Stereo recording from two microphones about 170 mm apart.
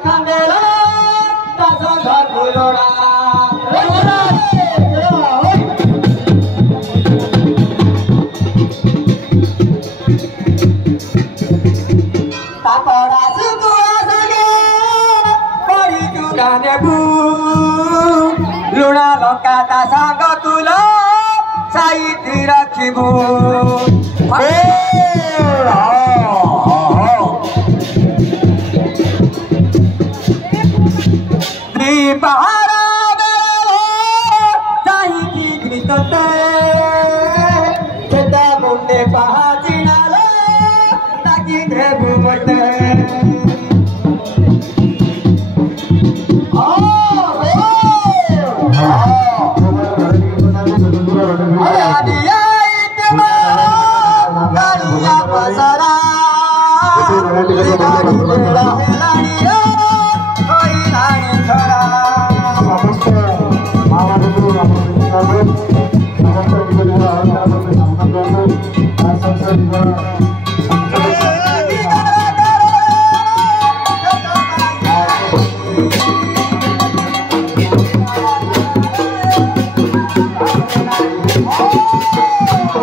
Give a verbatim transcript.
Candela, casa da colora. Takora suku asage, bari jugane bu. Luna loka ta sang tulo, saiti rakhibu. Dipahara delo, saiti gitote, kita munde pahajinalo, taki drebu mote.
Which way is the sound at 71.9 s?
15° left (ahead or behind).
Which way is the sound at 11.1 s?
75° left (ahead or behind).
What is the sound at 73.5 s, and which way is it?
Music, 5° left (ahead or behind).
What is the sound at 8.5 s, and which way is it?
Music, 50° left (ahead or behind).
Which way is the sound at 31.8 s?
15° left (ahead or behind).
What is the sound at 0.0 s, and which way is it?
Music, 45° right (ahead or behind).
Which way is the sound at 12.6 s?
35° left (ahead or behind).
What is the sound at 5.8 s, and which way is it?
Music, 10° right (ahead or behind).